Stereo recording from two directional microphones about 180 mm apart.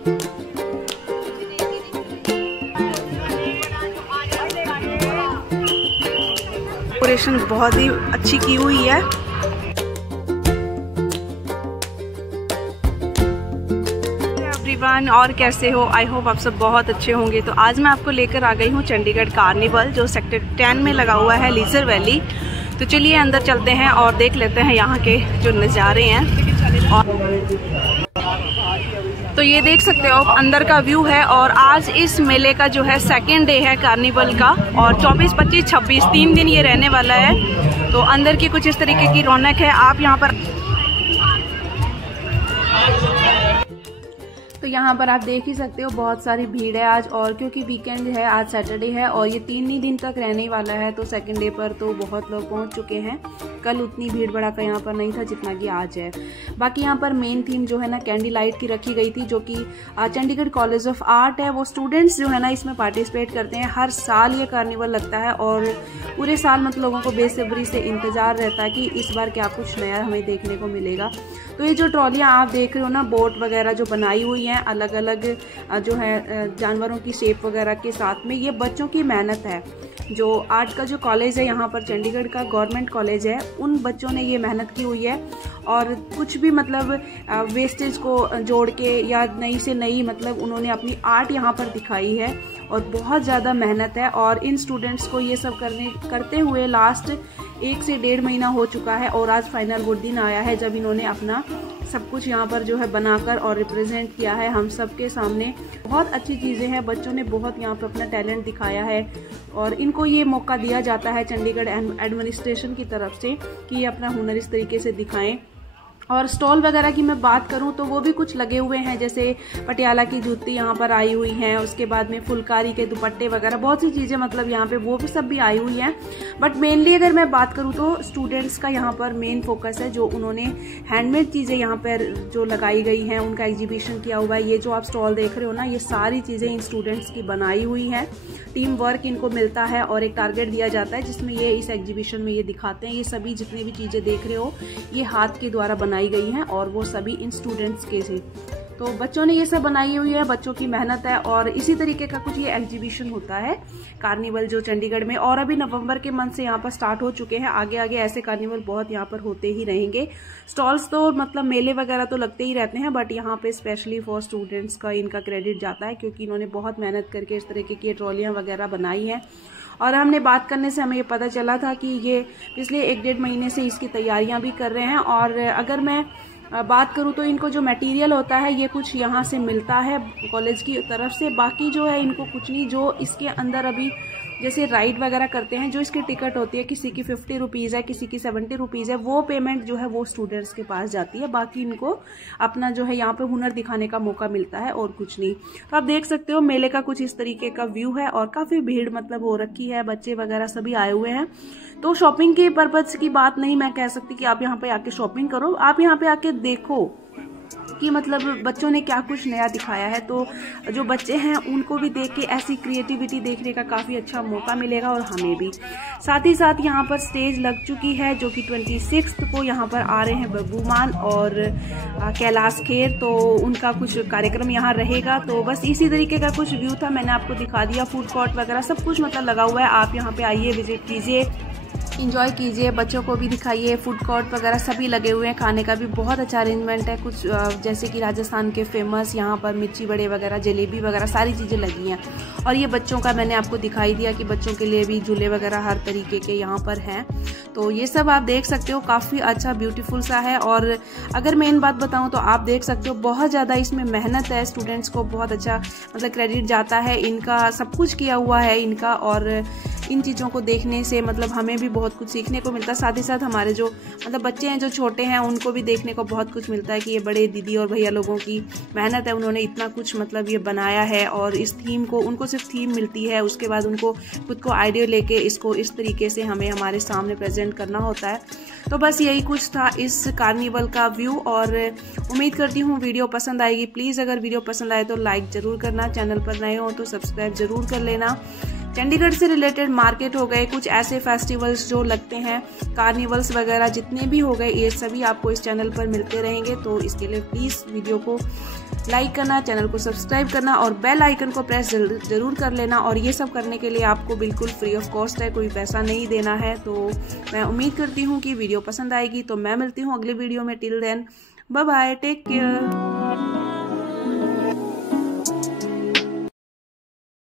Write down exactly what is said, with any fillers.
Decoration बहुत ही अच्छी की हुई है। एवरीवन, और कैसे हो? आई होप आप सब बहुत अच्छे होंगे। तो आज मैं आपको लेकर आ गई हूँ चंडीगढ़ कार्निवल, जो सेक्टर टेन में लगा हुआ है, लीजर वैली। तो चलिए अंदर चलते हैं और देख लेते हैं यहाँ के जो नज़ारे हैं। और तो ये देख सकते हो आप अंदर का व्यू है। और आज इस मेले का जो है सेकेंड डे है कार्निवल का, और चौबीस, पच्चीस, छब्बीस तीन दिन ये रहने वाला है। तो अंदर की कुछ इस तरीके की रौनक है। आप यहाँ पर तो यहाँ पर आप देख ही सकते हो बहुत सारी भीड़ है आज, और क्योंकि वीकेंड है, आज सैटरडे है और ये तीन ही दिन तक रहने वाला है। तो सेकंड डे पर तो बहुत लोग पहुँच चुके हैं। कल उतनी भीड़ भड़ाका यहाँ पर नहीं था जितना कि आज है। बाकी यहाँ पर मेन थीम जो है ना कैंडी लाइट की रखी गई थी, जो कि चंडीगढ़ कॉलेज ऑफ आर्ट है, वो स्टूडेंट्स जो है ना इसमें पार्टिसिपेट करते हैं। हर साल ये कार्निवल लगता है और पूरे साल मतलब लोगों को बेसब्री से इंतजार रहता है कि इस बार क्या कुछ नया हमें देखने को मिलेगा। तो ये जो ट्रॉलियाँ आप देख रहे हो ना, बोट वगैरह जो बनाई हुई हैं अलग अलग जो है जानवरों की शेप वगैरह के साथ में, ये बच्चों की मेहनत है। जो आर्ट का जो कॉलेज है यहाँ पर चंडीगढ़ का गवर्नमेंट कॉलेज है, उन बच्चों ने ये मेहनत की हुई है। और कुछ भी मतलब वेस्टेज को जोड़ के या नई से नई मतलब उन्होंने अपनी आर्ट यहाँ पर दिखाई है, और बहुत ज़्यादा मेहनत है। और इन स्टूडेंट्स को ये सब करने करते हुए लास्ट एक से डेढ़ महीना हो चुका है, और आज फाइनल वो दिन आया है जब इन्होंने अपना सब कुछ यहाँ पर जो है बनाकर और रिप्रेजेंट किया है हम सब के सामने। बहुत अच्छी चीज़ें हैं, बच्चों ने बहुत यहाँ पर अपना टैलेंट दिखाया है, और इनको ये मौका दिया जाता है चंडीगढ़ एडमिनिस्ट्रेशन की तरफ से कि ये अपना हुनर इस तरीके से दिखाएं। और स्टॉल वगैरह की मैं बात करूं तो वो भी कुछ लगे हुए हैं, जैसे पटियाला की जूती यहाँ पर आई हुई हैं, उसके बाद में फुलकारी के दुपट्टे वगैरह बहुत सी चीज़ें मतलब यहाँ पे वो भी सब भी आई हुई हैं। बट मेनली अगर मैं बात करूं तो स्टूडेंट्स का यहाँ पर मेन फोकस है, जो उन्होंने हैंडमेड चीज़ें यहाँ पर जो लगाई गई हैं उनका एग्जीबिशन किया हुआ है। ये जो आप स्टॉल देख रहे हो ना, ये सारी चीज़ें इन स्टूडेंट्स की बनाई हुई हैं। टीम वर्क इनको मिलता है और एक टारगेट दिया जाता है जिसमें ये इस एग्जीबिशन में ये दिखाते हैं। ये सभी जितनी भी चीज़ें देख रहे हो ये हाथ के द्वारा बनाई गई हैं, और वो सभी इन स्टूडेंट्स के से। तो बच्चों ने ये सब बनाई हुई है, बच्चों की मेहनत है, और इसी तरीके का कुछ ये एग्जीबिशन होता है कार्निवल जो चंडीगढ़ में। और अभी नवंबर के मंथ से यहाँ पर स्टार्ट हो चुके हैं। आगे आगे ऐसे कार्निवल बहुत यहाँ पर होते ही रहेंगे। स्टॉल्स तो मतलब मेले वगैरह तो लगते ही रहते हैं, बट यहाँ पे स्पेशली फॉर स्टूडेंट्स का इनका क्रेडिट जाता है, क्योंकि इन्होंने बहुत मेहनत करके इस तरीके की ट्रॉलियाँ वगैरह बनाई हैं। और हमने बात करने से हमें ये पता चला था कि ये पिछले एक डेढ़ महीने से इसकी तैयारियां भी कर रहे हैं। और अगर मैं बात करूँ तो इनको जो मटेरियल होता है ये कुछ यहाँ से मिलता है कॉलेज की तरफ से, बाकी जो है इनको कुछ नहीं। जो इसके अंदर अभी जैसे राइड वगैरह करते हैं, जो इसकी टिकट होती है, किसी की फिफ्टी रुपीज़ है, किसी की सेवेंटी रुपीज़ है, वो पेमेंट जो है वो स्टूडेंट्स के पास जाती है। बाकी इनको अपना जो है यहाँ पे हुनर दिखाने का मौका मिलता है और कुछ नहीं। तो आप देख सकते हो मेले का कुछ इस तरीके का व्यू है और काफ़ी भीड़ मतलब हो रखी है, बच्चे वगैरह सभी आए हुए हैं। तो शॉपिंग के पर्पज की बात नहीं मैं कह सकती कि आप यहाँ पे आके शॉपिंग करो, आप यहाँ पे आके देखो कि मतलब बच्चों ने क्या कुछ नया दिखाया है। तो जो बच्चे हैं उनको भी देख के ऐसी क्रिएटिविटी देखने का काफ़ी अच्छा मौका मिलेगा और हमें भी। साथ ही साथ यहाँ पर स्टेज लग चुकी है जो कि छब्बीस को यहाँ पर आ रहे हैं बब्बू मान और कैलाश खेर, तो उनका कुछ कार्यक्रम यहाँ रहेगा। तो बस इसी तरीके का कुछ व्यू था, मैंने आपको दिखा दिया। फूड कोर्ट वगैरह सब कुछ मतलब लगा हुआ है, आप यहाँ पे आइए, विजिट कीजिए, इंजॉय कीजिए, बच्चों को भी दिखाइए। फूड कोर्ट वगैरह सभी लगे हुए हैं, खाने का भी बहुत अच्छा अरेंजमेंट है। कुछ जैसे कि राजस्थान के फेमस यहाँ पर मिर्ची बड़े वगैरह, जलेबी वगैरह सारी चीज़ें लगी हैं। और ये बच्चों का मैंने आपको दिखाई दिया कि बच्चों के लिए भी झूले वगैरह हर तरीके के यहाँ पर हैं। तो ये सब आप देख सकते हो, काफ़ी अच्छा ब्यूटीफुल सा है। और अगर मेन बात बताऊँ तो आप देख सकते हो बहुत ज़्यादा इसमें मेहनत है, स्टूडेंट्स को बहुत अच्छा मतलब क्रेडिट जाता है, इनका सब कुछ किया हुआ है इनका। और इन चीज़ों को देखने से मतलब हमें भी बहुत कुछ सीखने को मिलता है। साथ ही साथ हमारे जो मतलब बच्चे हैं जो छोटे हैं उनको भी देखने को बहुत कुछ मिलता है कि ये बड़े दीदी और भैया लोगों की मेहनत है, उन्होंने इतना कुछ मतलब ये बनाया है। और इस थीम को उनको सिर्फ थीम मिलती है, उसके बाद उनको खुद को आइडिया लेके इसको इस तरीके से हमें हमारे सामने प्रेजेंट करना होता है। तो बस यही कुछ था इस कार्निवल का व्यू और उम्मीद करती हूँ वीडियो पसंद आएगी। प्लीज़ अगर वीडियो पसंद आए तो लाइक ज़रूर करना, चैनल पर नए हो तो सब्सक्राइब ज़रूर कर लेना। चंडीगढ़ से रिलेटेड मार्केट हो गए, कुछ ऐसे फेस्टिवल्स जो लगते हैं, कार्निवल्स वगैरह जितने भी हो गए, ये सभी आपको इस चैनल पर मिलते रहेंगे। तो इसके लिए प्लीज़ वीडियो को लाइक करना, चैनल को सब्सक्राइब करना और बेल आइकन को प्रेस जरूर कर लेना। और ये सब करने के लिए आपको बिल्कुल फ्री ऑफ कॉस्ट है, कोई पैसा नहीं देना है। तो मैं उम्मीद करती हूँ कि वीडियो पसंद आएगी। तो मैं मिलती हूँ अगले वीडियो में, till then bye bye, take care.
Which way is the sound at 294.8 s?
20° right (ahead or behind).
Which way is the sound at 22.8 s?
Centre (ahead or behind).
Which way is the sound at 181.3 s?
25° right (ahead or behind).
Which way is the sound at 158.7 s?
15° right (ahead or behind).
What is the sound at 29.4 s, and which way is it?
Speech, 5° left (ahead or behind).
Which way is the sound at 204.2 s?
15° right (ahead or behind).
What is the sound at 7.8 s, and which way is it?
Speech, 15° left (ahead or behind).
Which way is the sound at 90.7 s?
20° right (ahead or behind).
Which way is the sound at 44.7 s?
20° right (ahead or behind).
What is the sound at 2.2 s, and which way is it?
Music, centre (ahead or behind).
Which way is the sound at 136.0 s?
20° right (ahead or behind).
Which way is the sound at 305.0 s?
20° right (ahead or behind).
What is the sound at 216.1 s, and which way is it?
A woman's voice, 10° right (ahead or behind).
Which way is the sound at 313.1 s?
Centre (ahead or behind).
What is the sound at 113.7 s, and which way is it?
A woman's voice, 20° right (ahead or behind).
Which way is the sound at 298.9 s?
20° right (ahead or behind).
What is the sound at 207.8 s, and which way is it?
A woman's voice, 15° right (ahead or behind).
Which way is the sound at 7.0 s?
Centre (ahead or behind).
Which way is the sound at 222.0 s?
15° right (ahead or behind).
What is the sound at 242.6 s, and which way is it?
Speech, centre (ahead or behind).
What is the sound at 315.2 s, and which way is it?
Music, centre (ahead or behind).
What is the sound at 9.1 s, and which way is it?
Music, centre (ahead or behind).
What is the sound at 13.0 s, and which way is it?
Speech, centre (ahead or behind).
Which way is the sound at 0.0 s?
Centre (ahead or behind).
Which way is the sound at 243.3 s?
15° right (ahead or behind).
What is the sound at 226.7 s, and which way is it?
A woman's voice, 15° right (ahead or behind).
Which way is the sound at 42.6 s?
35° right (ahead or behind).